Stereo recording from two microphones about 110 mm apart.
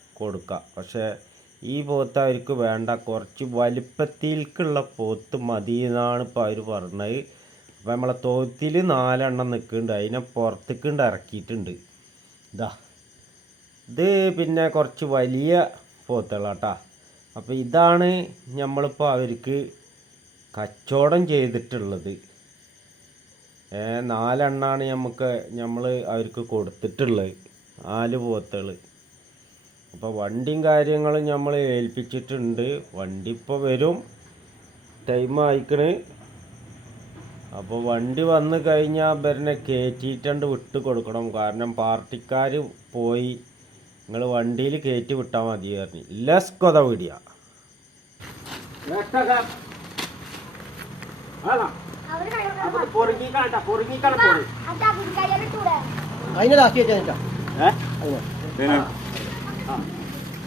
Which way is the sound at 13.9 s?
30° right (ahead or behind).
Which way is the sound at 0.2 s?
35° right (ahead or behind).